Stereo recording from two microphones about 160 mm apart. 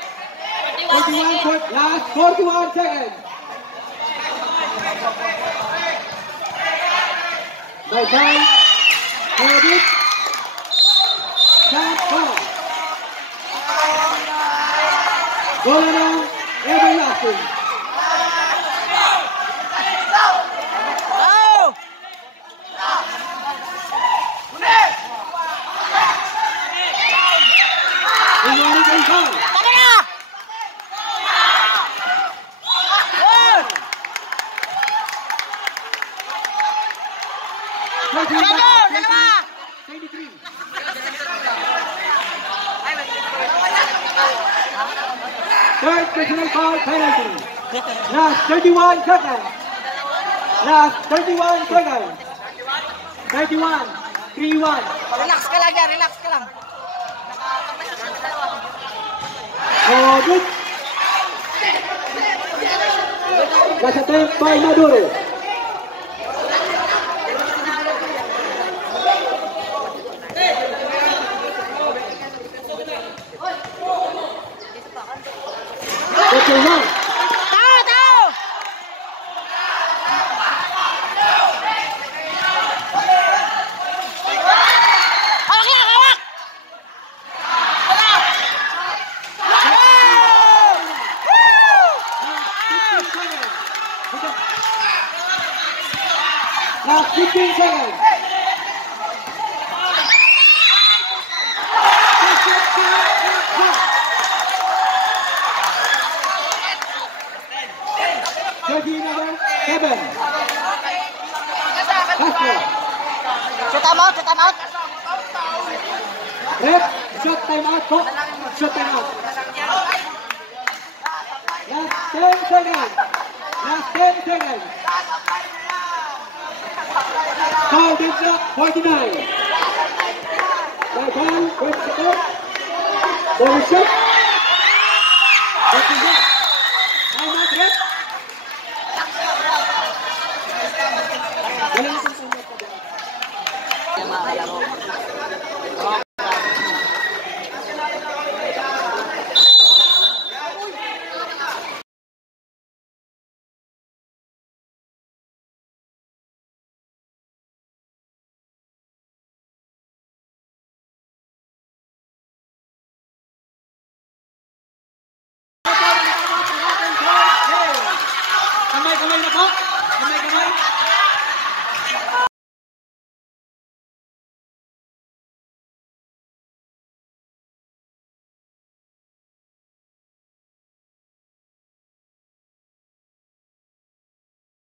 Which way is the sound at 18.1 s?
20° right (ahead or behind).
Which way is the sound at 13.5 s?
20° right (ahead or behind).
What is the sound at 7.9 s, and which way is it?
Speech, 50° left (ahead or behind).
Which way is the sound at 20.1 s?
20° right (ahead or behind).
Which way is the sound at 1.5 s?
55° left (ahead or behind).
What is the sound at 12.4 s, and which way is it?
Run, 20° right (ahead or behind).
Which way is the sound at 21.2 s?
50° right (ahead or behind).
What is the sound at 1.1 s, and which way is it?
A man's voice, 35° left (ahead or behind).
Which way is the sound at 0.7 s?
40° left (ahead or behind).